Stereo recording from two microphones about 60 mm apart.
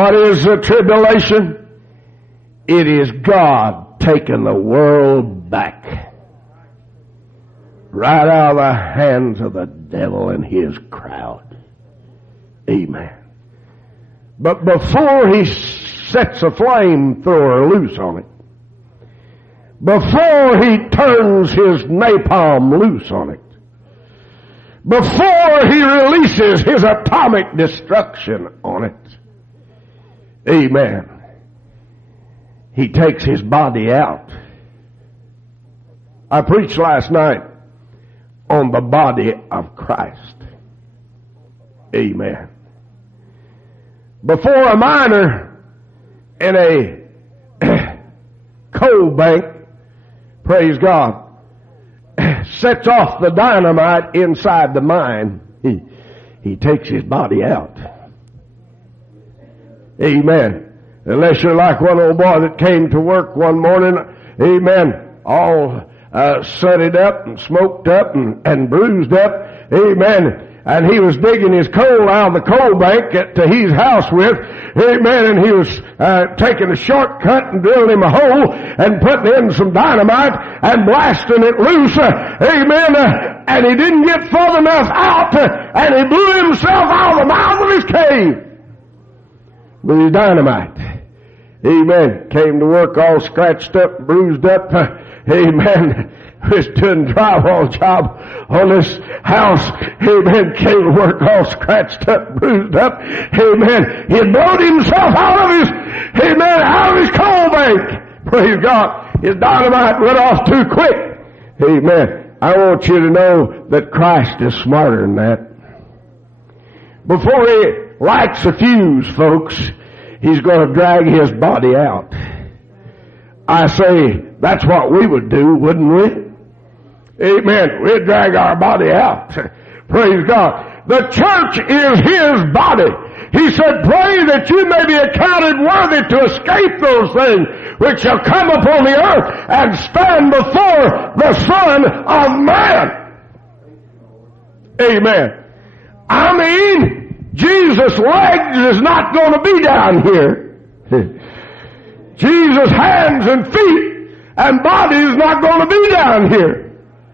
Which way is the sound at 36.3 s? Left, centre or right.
Right.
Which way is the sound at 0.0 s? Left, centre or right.
Right.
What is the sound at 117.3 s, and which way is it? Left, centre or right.
A man's voice, right.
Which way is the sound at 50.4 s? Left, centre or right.
Right.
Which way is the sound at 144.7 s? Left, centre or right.
Right.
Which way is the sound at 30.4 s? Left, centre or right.
Right.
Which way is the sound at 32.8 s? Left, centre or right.
Right.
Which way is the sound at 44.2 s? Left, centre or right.
Right.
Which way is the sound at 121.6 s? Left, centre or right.
Right.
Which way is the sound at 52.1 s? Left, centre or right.
Right.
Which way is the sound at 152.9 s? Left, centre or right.
Right.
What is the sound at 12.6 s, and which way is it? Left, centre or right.
A man's voice, right.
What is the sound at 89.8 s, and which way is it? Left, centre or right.
A man's voice, right.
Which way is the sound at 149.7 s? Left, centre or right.
Right.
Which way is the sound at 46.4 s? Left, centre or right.
Right.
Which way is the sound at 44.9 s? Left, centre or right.
Right.